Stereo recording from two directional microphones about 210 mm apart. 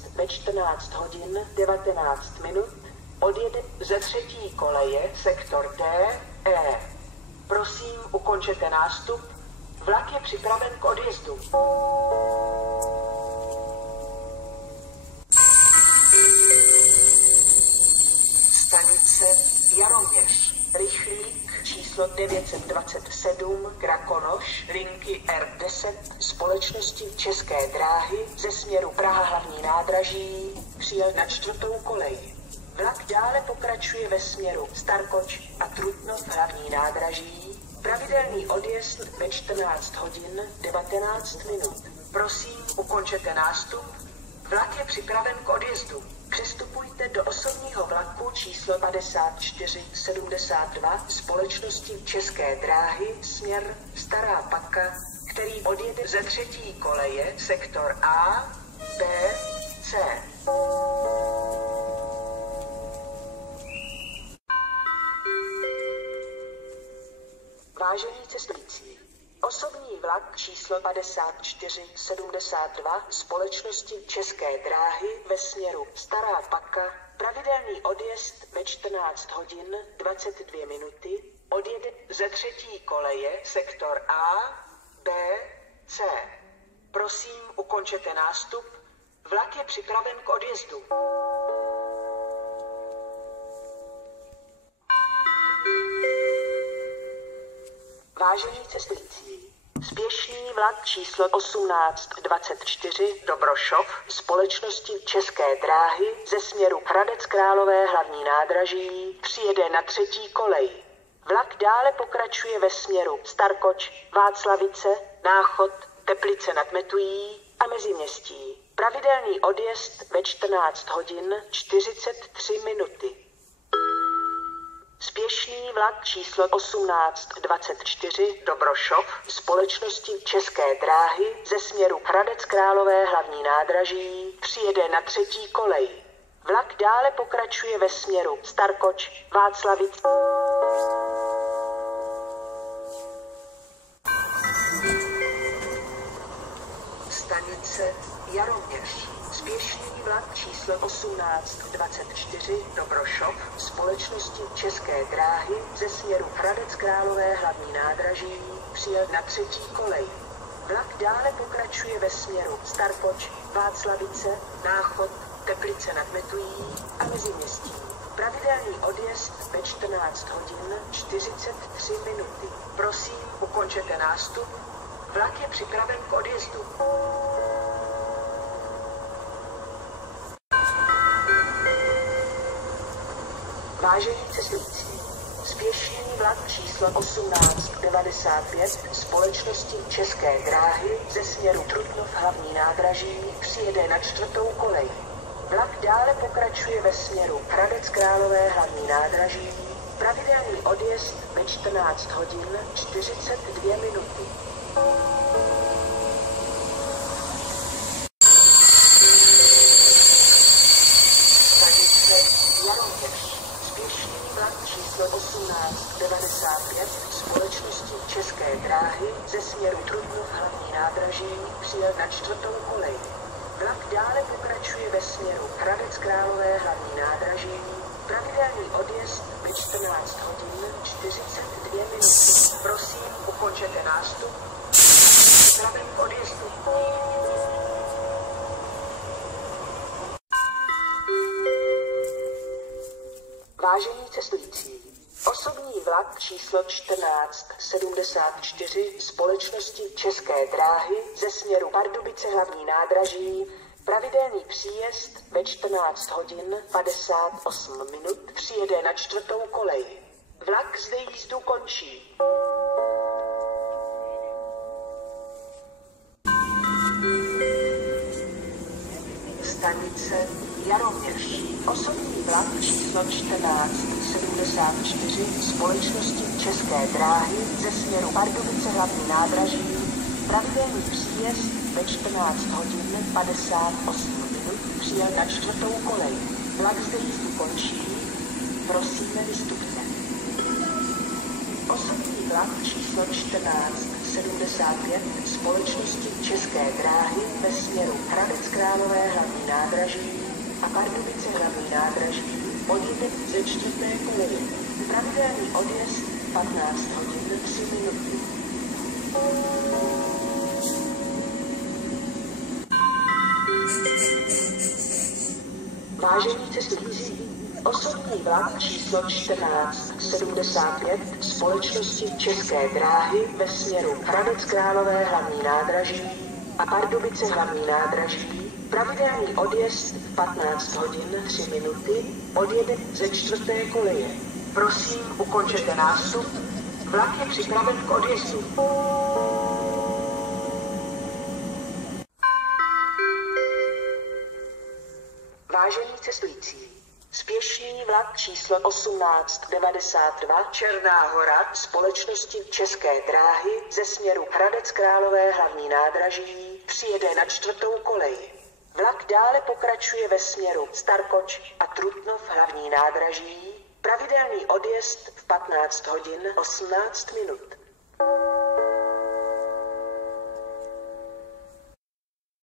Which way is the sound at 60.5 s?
40° left (ahead or behind).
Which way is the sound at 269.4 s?
35° left (ahead or behind).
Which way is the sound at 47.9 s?
35° left (ahead or behind).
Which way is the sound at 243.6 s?
25° left (ahead or behind).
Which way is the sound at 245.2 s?
20° left (ahead or behind).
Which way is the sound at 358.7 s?
30° left (ahead or behind).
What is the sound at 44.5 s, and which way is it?
A woman's voice, 45° left (ahead or behind).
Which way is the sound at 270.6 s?
35° left (ahead or behind).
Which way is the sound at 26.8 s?
20° left (ahead or behind).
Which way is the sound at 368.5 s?
40° left (ahead or behind).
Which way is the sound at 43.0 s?
35° left (ahead or behind).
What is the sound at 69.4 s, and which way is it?
A woman's voice, 25° left (ahead or behind).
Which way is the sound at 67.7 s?
25° left (ahead or behind).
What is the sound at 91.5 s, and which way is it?
Music, 30° left (ahead or behind).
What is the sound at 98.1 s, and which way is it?
A woman's voice, 25° left (ahead or behind).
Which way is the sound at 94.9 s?
35° left (ahead or behind).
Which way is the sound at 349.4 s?
30° left (ahead or behind).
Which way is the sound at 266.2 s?
25° left (ahead or behind).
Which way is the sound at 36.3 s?
35° left (ahead or behind).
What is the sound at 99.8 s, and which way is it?
Speech, 5° left (ahead or behind).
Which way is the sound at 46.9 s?
45° left (ahead or behind).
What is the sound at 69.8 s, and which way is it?
A man's voice, 25° left (ahead or behind).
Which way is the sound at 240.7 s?
30° left (ahead or behind).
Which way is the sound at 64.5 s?
30° left (ahead or behind).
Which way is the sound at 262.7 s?
30° left (ahead or behind).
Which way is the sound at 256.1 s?
25° left (ahead or behind).